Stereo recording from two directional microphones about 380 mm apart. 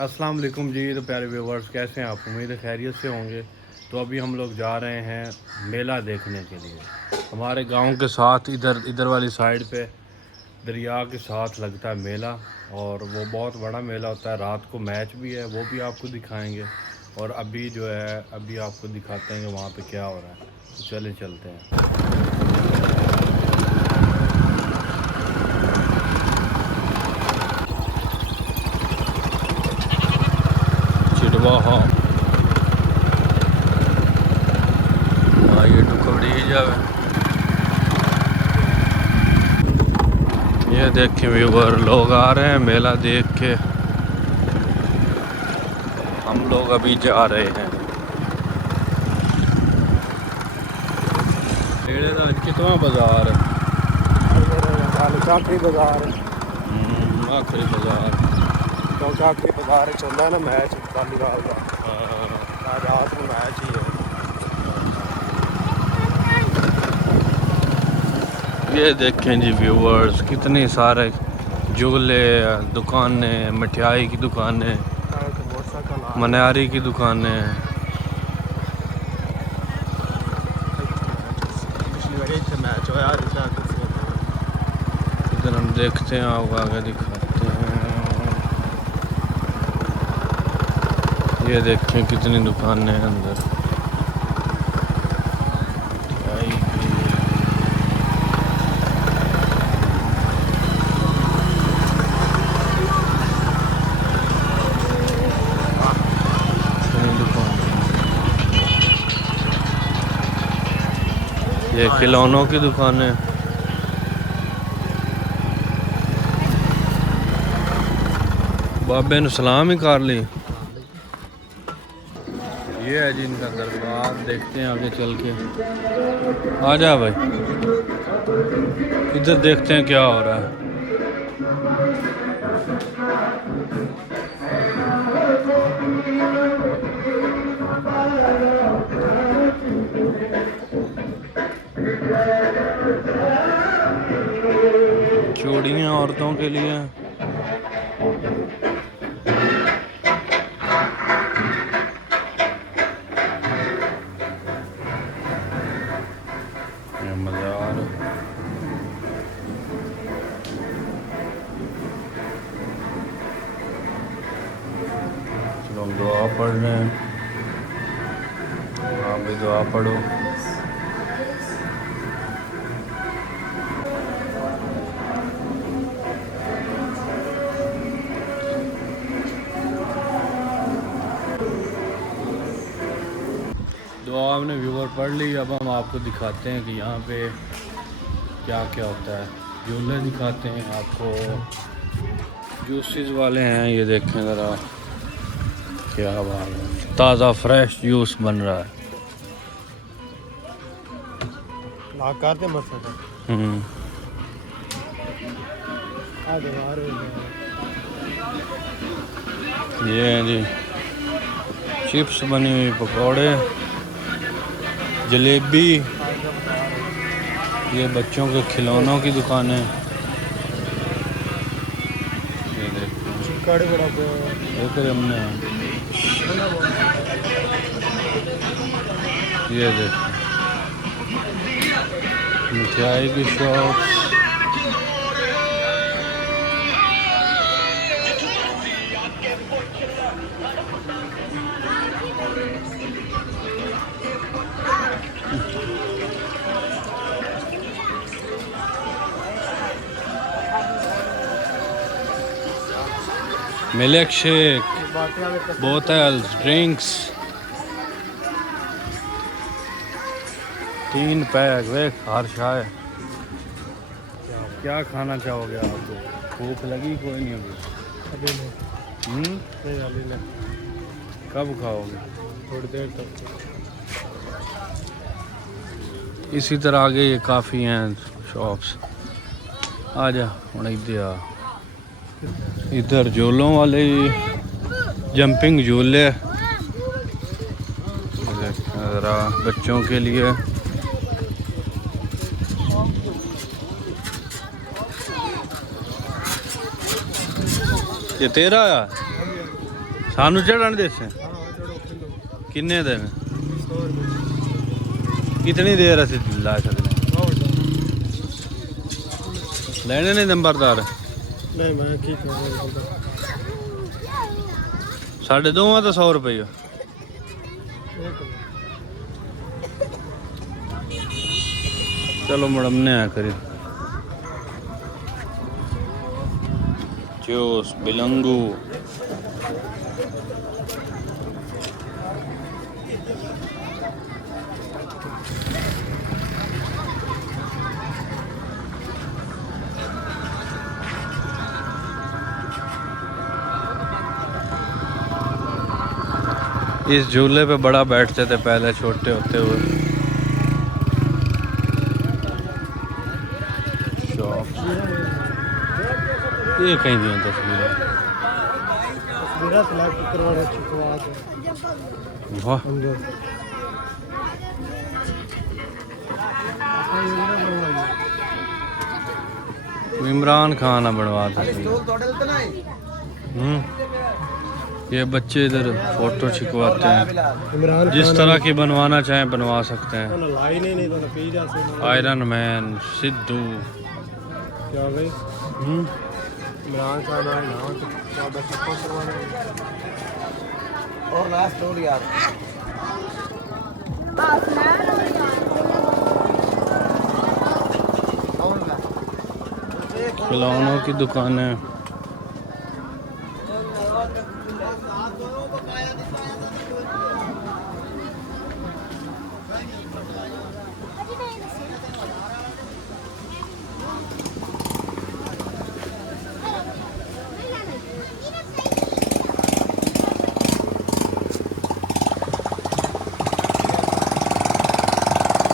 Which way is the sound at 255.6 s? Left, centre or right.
Centre.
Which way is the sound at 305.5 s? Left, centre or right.
Centre.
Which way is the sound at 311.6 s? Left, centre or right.
Centre.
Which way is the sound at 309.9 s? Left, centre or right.
Centre.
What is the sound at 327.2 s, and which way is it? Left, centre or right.
Speech, centre.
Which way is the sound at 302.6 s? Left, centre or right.
Centre.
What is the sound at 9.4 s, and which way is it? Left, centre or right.
Speech, right.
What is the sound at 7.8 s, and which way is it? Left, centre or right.
Speech, right.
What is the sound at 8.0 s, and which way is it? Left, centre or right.
Speech, centre.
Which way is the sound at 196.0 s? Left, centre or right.
Centre.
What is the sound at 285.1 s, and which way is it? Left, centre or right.
Speech, centre.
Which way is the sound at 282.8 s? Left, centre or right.
Centre.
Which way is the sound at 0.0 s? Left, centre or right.
Centre.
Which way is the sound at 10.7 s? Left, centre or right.
Centre.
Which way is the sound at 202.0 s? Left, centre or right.
Right.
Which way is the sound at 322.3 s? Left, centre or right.
Centre.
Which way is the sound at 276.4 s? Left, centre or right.
Centre.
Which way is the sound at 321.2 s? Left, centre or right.
Centre.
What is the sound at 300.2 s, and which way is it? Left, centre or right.
Speech, centre.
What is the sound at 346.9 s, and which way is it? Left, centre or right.
A man's voice, centre.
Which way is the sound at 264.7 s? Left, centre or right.
Centre.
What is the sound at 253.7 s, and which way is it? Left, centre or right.
Speech, centre.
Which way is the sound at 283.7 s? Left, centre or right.
Centre.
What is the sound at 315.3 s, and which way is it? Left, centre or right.
Speech, centre.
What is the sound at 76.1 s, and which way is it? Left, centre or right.
Speech, centre.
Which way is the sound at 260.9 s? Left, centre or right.
Centre.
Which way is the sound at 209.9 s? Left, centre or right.
Centre.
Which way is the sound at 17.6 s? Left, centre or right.
Centre.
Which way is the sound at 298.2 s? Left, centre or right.
Centre.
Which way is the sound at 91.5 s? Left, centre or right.
Centre.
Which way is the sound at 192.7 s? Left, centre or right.
Centre.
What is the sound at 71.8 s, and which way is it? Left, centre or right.
Speech, centre.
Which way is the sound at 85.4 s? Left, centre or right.
Centre.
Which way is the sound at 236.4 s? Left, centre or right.
Centre.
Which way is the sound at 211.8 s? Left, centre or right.
Centre.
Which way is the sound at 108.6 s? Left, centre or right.
Centre.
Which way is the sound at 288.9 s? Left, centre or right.
Centre.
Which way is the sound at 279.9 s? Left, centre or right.
Centre.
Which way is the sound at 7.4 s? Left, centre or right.
Centre.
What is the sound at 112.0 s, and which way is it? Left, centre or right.
Speech, centre.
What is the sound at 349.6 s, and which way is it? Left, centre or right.
Vehicle, right.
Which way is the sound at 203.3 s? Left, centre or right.
Centre.